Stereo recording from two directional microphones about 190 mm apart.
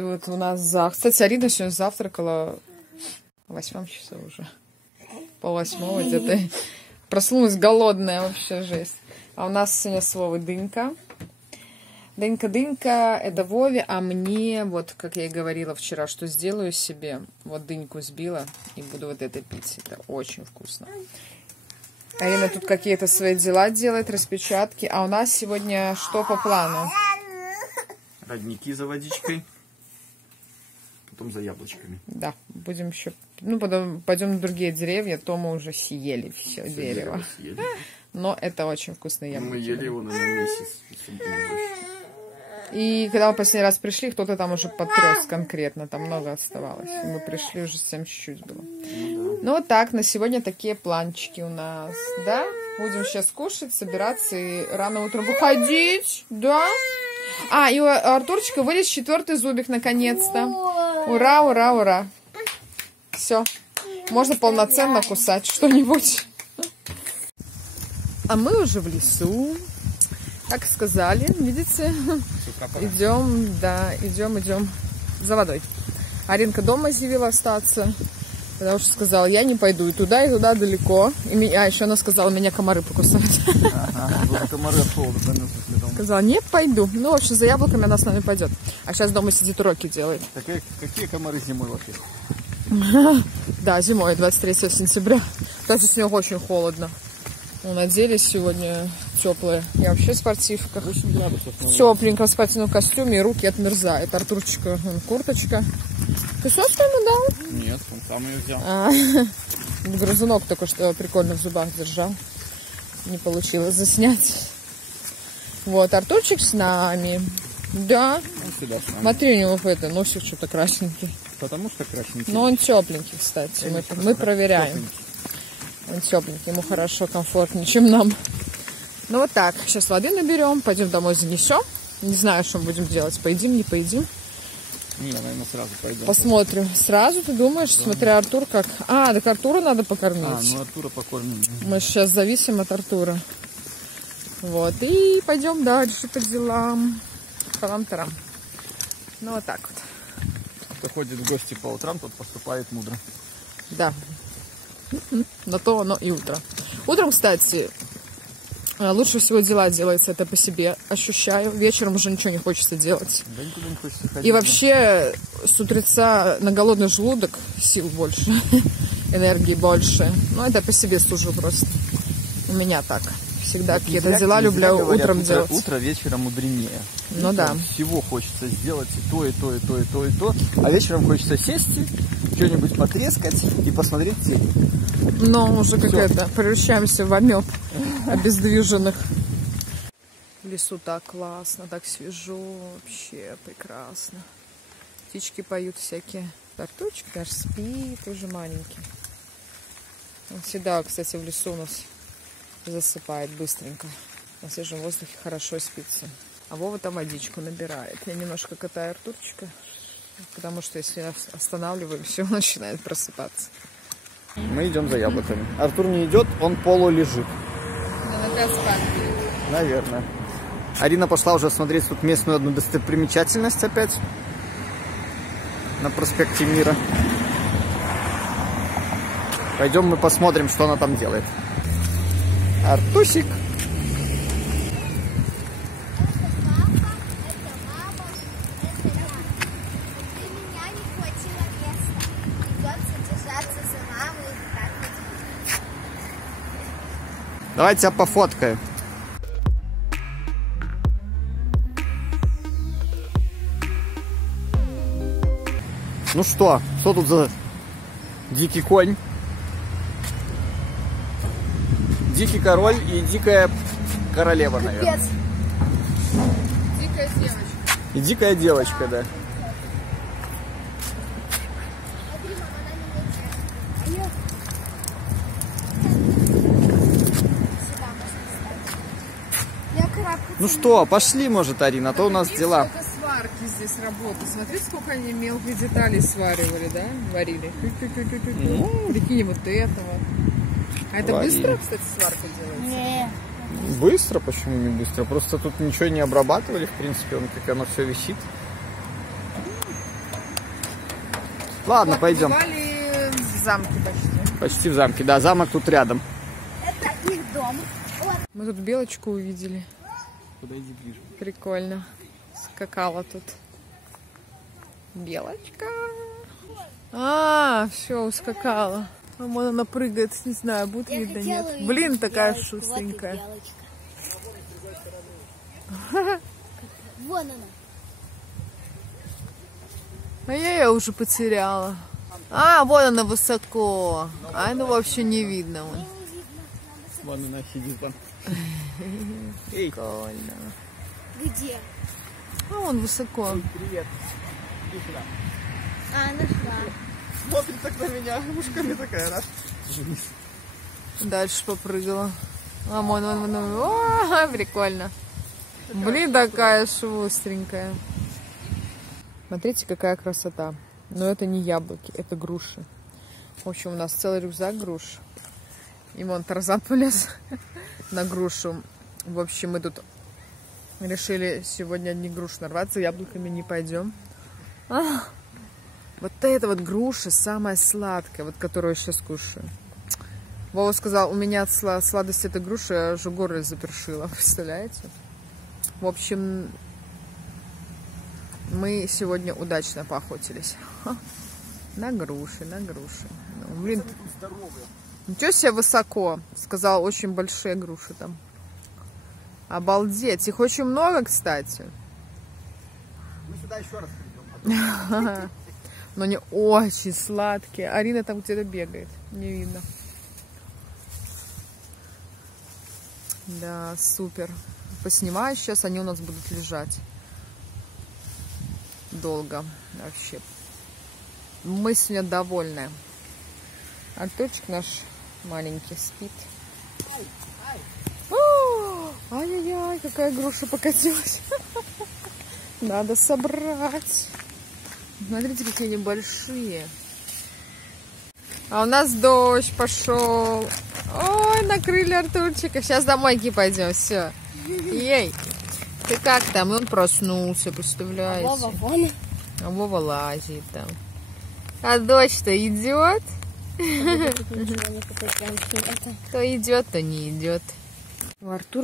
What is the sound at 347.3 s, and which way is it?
Speech, centre (ahead or behind).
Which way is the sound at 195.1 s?
Centre (ahead or behind).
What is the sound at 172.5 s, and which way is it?
Speech, 20° right (ahead or behind).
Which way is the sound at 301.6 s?
Centre (ahead or behind).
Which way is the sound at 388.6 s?
20° right (ahead or behind).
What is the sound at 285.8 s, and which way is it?
Speech, 60° left (ahead or behind).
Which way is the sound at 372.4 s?
Centre (ahead or behind).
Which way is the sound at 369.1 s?
15° right (ahead or behind).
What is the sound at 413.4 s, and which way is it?
Speech, 10° right (ahead or behind).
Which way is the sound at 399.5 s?
15° right (ahead or behind).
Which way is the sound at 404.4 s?
15° right (ahead or behind).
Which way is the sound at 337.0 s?
35° left (ahead or behind).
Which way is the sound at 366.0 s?
Centre (ahead or behind).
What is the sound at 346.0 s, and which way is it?
Speech, 50° left (ahead or behind).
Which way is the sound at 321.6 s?
10° left (ahead or behind).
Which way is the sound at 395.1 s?
15° right (ahead or behind).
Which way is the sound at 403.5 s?
Centre (ahead or behind).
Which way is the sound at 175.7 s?
5° right (ahead or behind).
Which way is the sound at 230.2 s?
20° right (ahead or behind).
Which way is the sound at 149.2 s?
Centre (ahead or behind).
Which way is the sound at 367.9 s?
5° right (ahead or behind).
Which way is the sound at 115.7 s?
20° right (ahead or behind).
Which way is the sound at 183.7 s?
15° right (ahead or behind).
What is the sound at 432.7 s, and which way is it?
Speech, 10° right (ahead or behind).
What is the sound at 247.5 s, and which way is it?
Speech, centre (ahead or behind).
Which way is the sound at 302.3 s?
60° left (ahead or behind).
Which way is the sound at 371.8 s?
10° right (ahead or behind).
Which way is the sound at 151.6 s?
15° right (ahead or behind).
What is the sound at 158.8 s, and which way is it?
Speech, 25° right (ahead or behind).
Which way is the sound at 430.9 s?
20° right (ahead or behind).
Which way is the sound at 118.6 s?
50° right (ahead or behind).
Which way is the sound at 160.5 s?
30° right (ahead or behind).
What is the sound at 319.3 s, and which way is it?
Speech, 15° left (ahead or behind).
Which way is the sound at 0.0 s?
15° right (ahead or behind).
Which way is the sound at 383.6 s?
15° right (ahead or behind).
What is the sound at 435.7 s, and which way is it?
Speech, 15° right (ahead or behind).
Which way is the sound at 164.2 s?
25° right (ahead or behind).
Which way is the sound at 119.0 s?
25° right (ahead or behind).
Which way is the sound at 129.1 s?
15° right (ahead or behind).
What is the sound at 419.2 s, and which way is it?
Speech, 5° right (ahead or behind).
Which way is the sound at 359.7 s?
10° right (ahead or behind).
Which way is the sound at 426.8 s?
55° left (ahead or behind).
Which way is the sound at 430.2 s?
15° right (ahead or behind).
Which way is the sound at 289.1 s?
50° left (ahead or behind).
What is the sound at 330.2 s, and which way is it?
Speech, centre (ahead or behind).